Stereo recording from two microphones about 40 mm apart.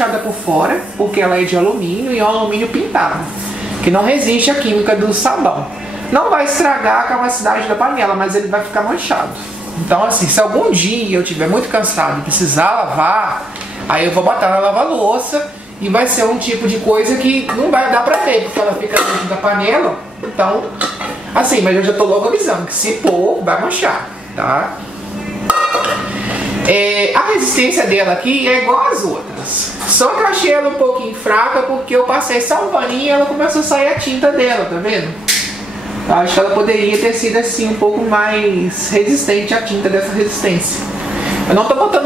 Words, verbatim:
por fora, porque ela é de alumínio e é um alumínio pintado, que não resiste à química do sabão. Não vai estragar a capacidade da panela, mas ele vai ficar manchado. Então assim, se algum dia eu estiver muito cansado e precisar lavar, aí eu vou botar na lava-louça e vai ser um tipo de coisa que não vai dar pra ver, porque ela fica dentro da panela. Então, assim, mas eu já tô logo avisando que se pôr, vai manchar, tá? É, a resistência dela aqui é igual às outras, só que eu achei ela um pouquinho fraca porque eu passei só um paninho e ela começou a sair a tinta dela, tá vendo? Eu acho que ela poderia ter sido assim um pouco mais resistente à tinta dessa resistência. Eu não tô botando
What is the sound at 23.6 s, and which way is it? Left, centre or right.
Speech, right.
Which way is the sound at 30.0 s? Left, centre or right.
Right.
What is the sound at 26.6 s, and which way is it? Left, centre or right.
Speech, right.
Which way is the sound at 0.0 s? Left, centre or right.
Right.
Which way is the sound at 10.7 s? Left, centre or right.
Right.